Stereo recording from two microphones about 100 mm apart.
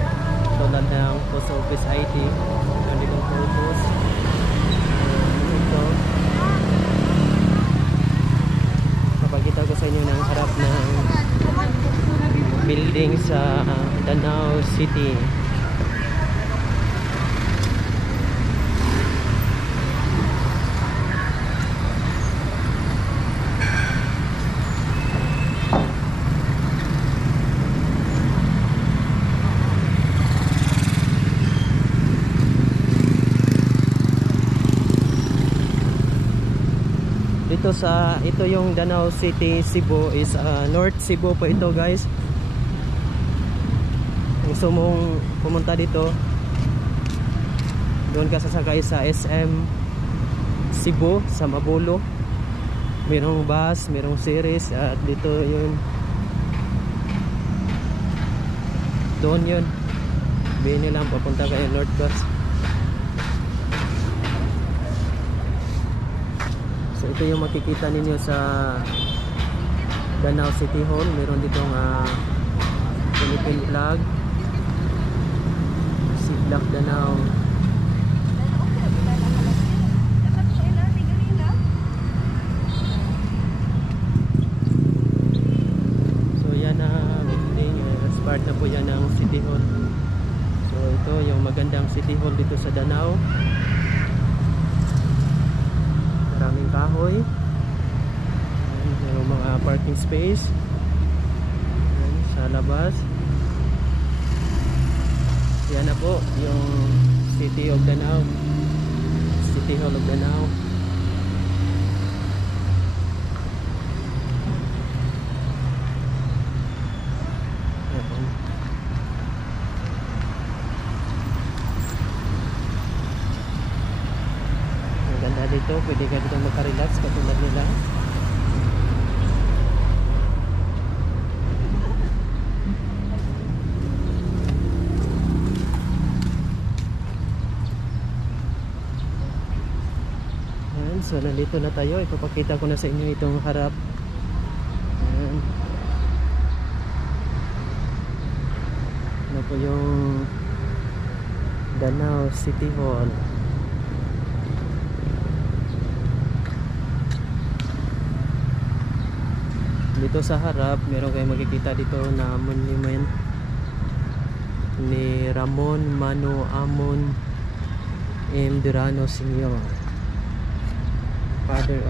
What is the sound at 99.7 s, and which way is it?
Speech, 25° left (ahead or behind).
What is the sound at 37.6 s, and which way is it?
Speech, 30° left (ahead or behind).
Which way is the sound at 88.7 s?
25° left (ahead or behind).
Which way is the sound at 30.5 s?
5° left (ahead or behind).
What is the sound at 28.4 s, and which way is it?
Vehicle, 10° left (ahead or behind).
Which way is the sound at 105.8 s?
Centre (ahead or behind).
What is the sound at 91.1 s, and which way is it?
Speech, 25° left (ahead or behind).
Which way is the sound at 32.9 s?
Centre (ahead or behind).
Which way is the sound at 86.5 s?
25° left (ahead or behind).